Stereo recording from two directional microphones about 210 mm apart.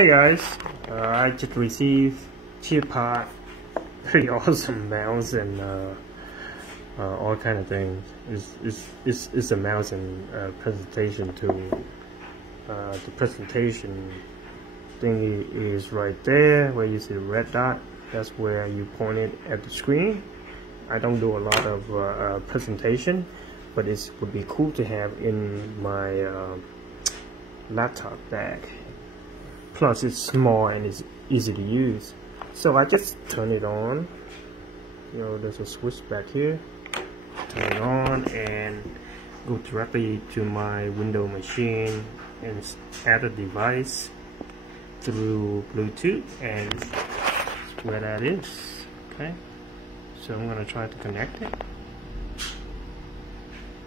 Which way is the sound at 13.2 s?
20° right (ahead or behind).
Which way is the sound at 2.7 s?
15° right (ahead or behind).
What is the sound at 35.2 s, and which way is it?
Speech, 15° right (ahead or behind).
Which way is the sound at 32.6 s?
20° right (ahead or behind).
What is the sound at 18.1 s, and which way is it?
Speech, 20° right (ahead or behind).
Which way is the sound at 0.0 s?
20° right (ahead or behind).